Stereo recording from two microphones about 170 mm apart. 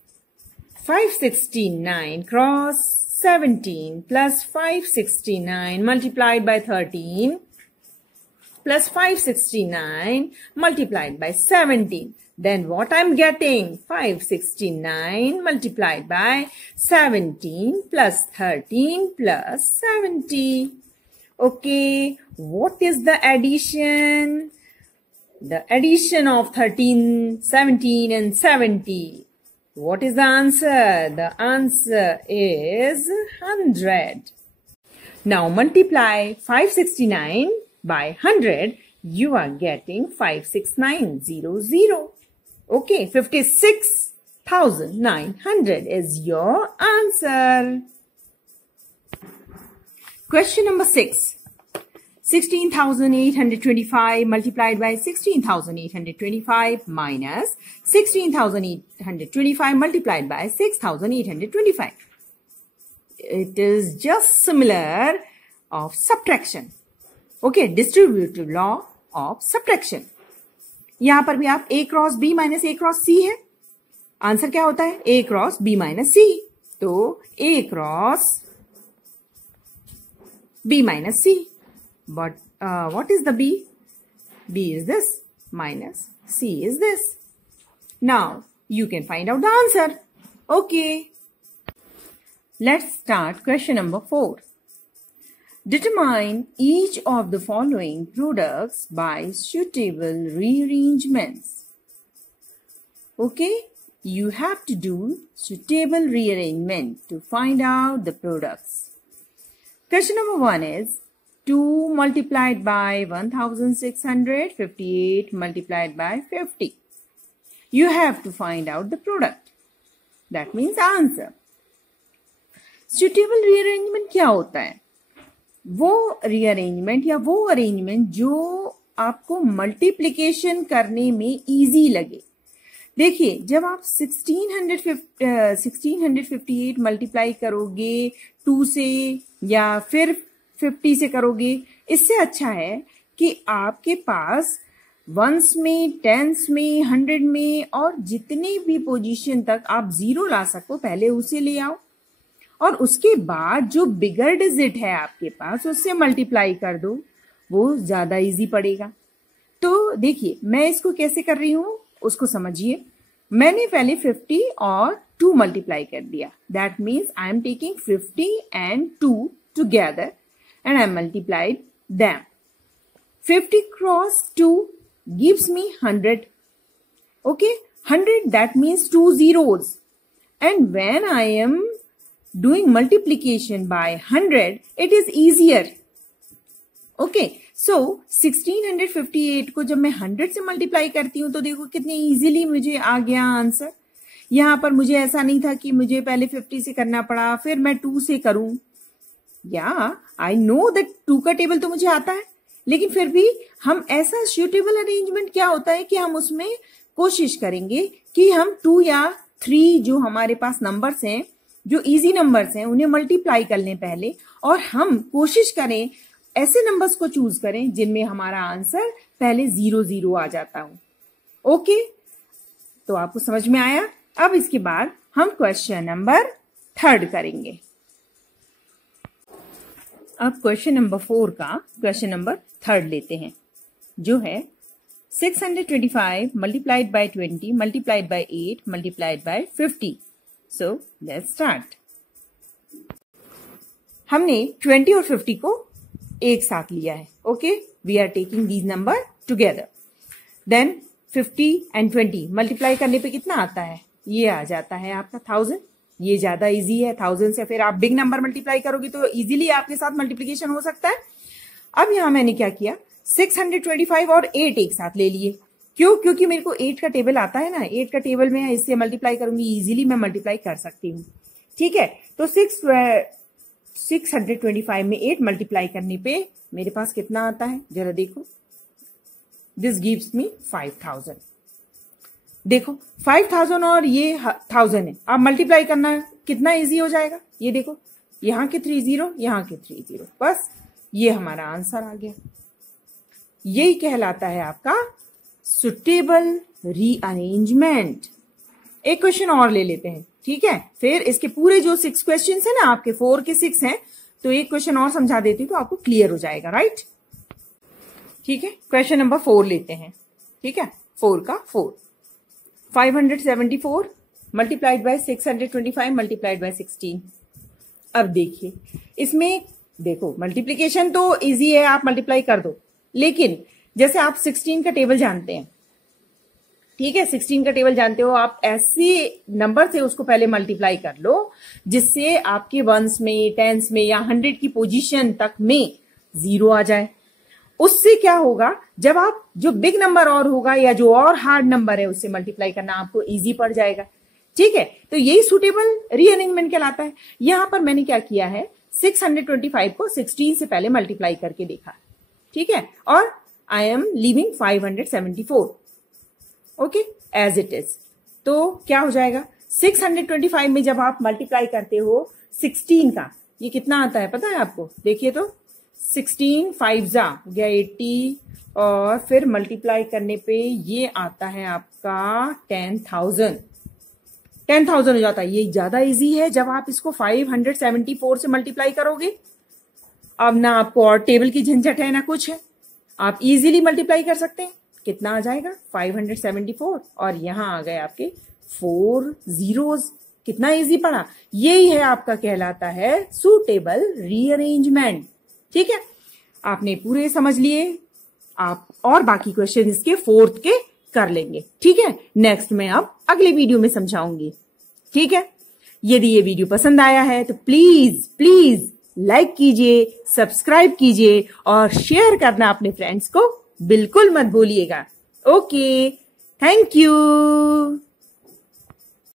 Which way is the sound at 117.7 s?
Centre (ahead or behind).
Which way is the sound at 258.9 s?
5° left (ahead or behind).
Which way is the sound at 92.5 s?
Centre (ahead or behind).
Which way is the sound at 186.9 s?
5° left (ahead or behind).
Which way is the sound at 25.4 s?
Centre (ahead or behind).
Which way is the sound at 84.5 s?
15° left (ahead or behind).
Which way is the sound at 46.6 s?
Centre (ahead or behind).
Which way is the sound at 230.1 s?
15° left (ahead or behind).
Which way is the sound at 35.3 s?
Centre (ahead or behind).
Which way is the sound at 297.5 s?
Centre (ahead or behind).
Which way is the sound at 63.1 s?
5° left (ahead or behind).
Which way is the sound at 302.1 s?
Centre (ahead or behind).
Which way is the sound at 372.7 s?
10° left (ahead or behind).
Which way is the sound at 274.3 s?
5° right (ahead or behind).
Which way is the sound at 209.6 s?
Centre (ahead or behind).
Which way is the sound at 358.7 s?
Centre (ahead or behind).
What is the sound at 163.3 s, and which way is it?
A woman's voice, 5° left (ahead or behind).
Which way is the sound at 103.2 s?
5° left (ahead or behind).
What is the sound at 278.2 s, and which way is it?
A woman's voice, 25° left (ahead or behind).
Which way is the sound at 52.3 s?
Centre (ahead or behind).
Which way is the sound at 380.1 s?
5° left (ahead or behind).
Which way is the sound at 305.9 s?
Centre (ahead or behind).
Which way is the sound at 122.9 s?
10° left (ahead or behind).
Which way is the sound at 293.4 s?
Centre (ahead or behind).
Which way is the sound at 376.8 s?
15° left (ahead or behind).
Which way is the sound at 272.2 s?
10° right (ahead or behind).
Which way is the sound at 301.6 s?
15° left (ahead or behind).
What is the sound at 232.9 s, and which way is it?
A woman's voice, 10° left (ahead or behind).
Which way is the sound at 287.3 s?
15° left (ahead or behind).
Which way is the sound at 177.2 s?
5° left (ahead or behind).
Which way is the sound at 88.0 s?
10° left (ahead or behind).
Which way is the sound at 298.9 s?
5° left (ahead or behind).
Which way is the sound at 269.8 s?
5° left (ahead or behind).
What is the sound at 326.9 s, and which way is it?
A woman's voice, 5° left (ahead or behind).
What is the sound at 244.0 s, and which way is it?
A woman's voice, 5° left (ahead or behind).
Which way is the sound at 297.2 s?
20° left (ahead or behind).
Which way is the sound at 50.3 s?
5° left (ahead or behind).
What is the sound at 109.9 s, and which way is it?
A woman's voice, centre (ahead or behind).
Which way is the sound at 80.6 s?
15° left (ahead or behind).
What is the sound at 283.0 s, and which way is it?
A woman's voice, centre (ahead or behind).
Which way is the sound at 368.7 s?
10° left (ahead or behind).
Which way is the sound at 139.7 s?
5° left (ahead or behind).